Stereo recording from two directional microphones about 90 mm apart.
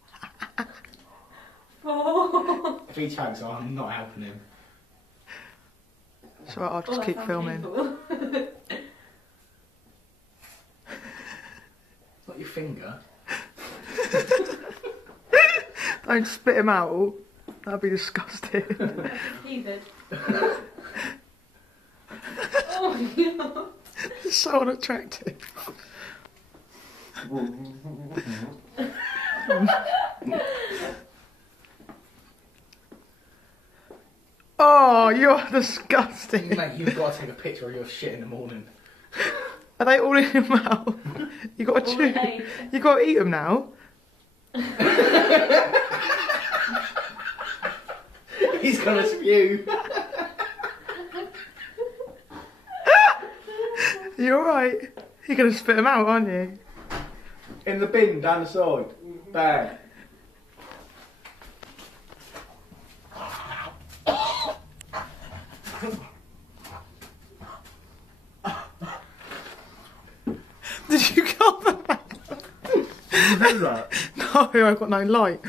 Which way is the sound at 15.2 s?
5° right (ahead or behind).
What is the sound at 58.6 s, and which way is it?
Speech, 40° right (ahead or behind).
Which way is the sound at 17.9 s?
10° right (ahead or behind).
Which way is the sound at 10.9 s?
5° right (ahead or behind).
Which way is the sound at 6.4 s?
5° right (ahead or behind).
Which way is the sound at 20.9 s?
5° right (ahead or behind).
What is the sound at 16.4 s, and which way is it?
Speech, 20° right (ahead or behind).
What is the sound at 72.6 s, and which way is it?
Chuckle, 5° right (ahead or behind).